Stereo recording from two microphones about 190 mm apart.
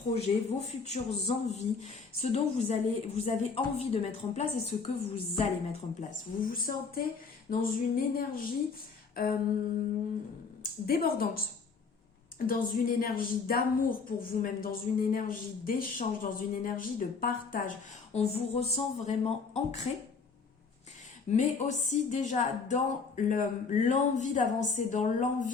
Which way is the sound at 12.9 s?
50° left (ahead or behind).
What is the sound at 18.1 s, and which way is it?
Speech, 35° left (ahead or behind).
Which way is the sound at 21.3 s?
40° left (ahead or behind).